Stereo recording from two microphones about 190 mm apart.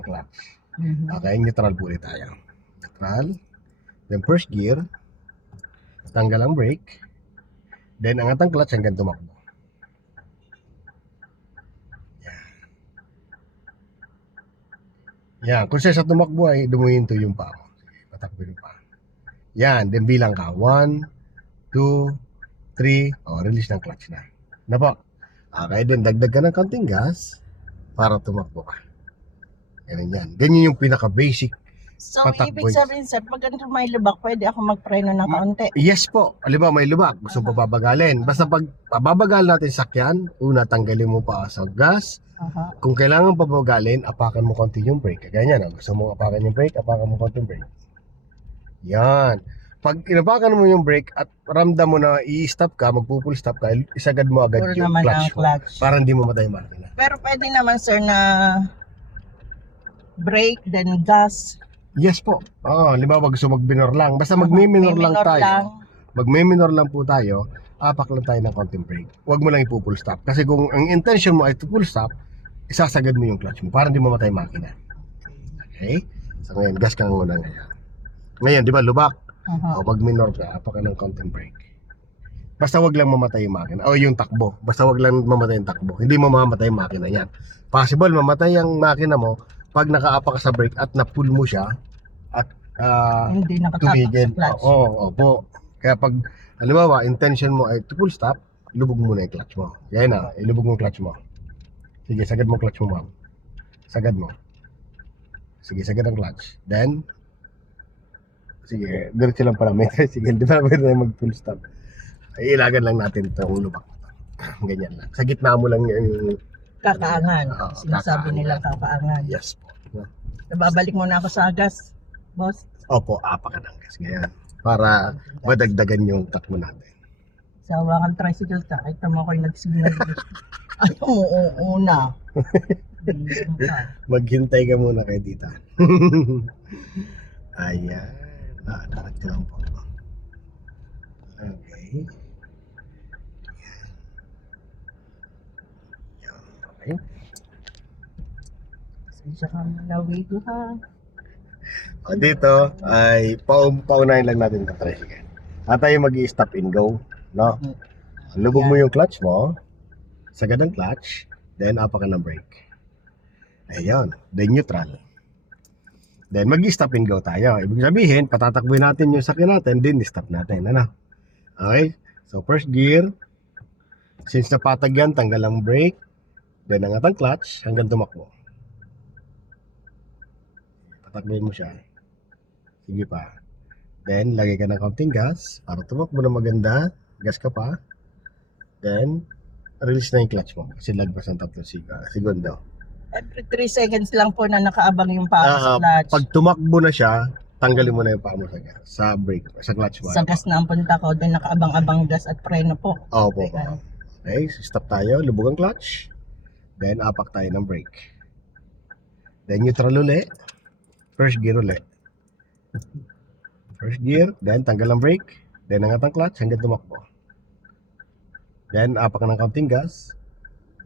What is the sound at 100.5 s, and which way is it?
Speech, 50° right (ahead or behind).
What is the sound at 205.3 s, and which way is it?
Speech, 40° right (ahead or behind).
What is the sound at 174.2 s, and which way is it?
Speech, 40° right (ahead or behind).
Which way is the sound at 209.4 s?
50° right (ahead or behind).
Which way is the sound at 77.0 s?
30° right (ahead or behind).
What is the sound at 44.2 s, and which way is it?
A man's voice, 60° right (ahead or behind).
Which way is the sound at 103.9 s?
55° right (ahead or behind).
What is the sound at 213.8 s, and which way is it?
Speech, 50° right (ahead or behind).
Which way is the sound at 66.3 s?
50° right (ahead or behind).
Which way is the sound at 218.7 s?
50° right (ahead or behind).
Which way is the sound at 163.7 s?
60° right (ahead or behind).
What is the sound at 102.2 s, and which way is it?
Speech, 55° right (ahead or behind).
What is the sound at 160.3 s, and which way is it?
A man's voice, 50° right (ahead or behind).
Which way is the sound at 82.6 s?
50° right (ahead or behind).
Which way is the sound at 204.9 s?
20° right (ahead or behind).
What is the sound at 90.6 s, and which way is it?
Speech, 20° right (ahead or behind).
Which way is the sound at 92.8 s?
55° right (ahead or behind).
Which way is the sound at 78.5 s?
35° right (ahead or behind).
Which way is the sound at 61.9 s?
50° right (ahead or behind).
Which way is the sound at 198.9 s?
50° right (ahead or behind).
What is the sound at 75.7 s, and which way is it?
Speech, 55° right (ahead or behind).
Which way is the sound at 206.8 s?
50° right (ahead or behind).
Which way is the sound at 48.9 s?
60° right (ahead or behind).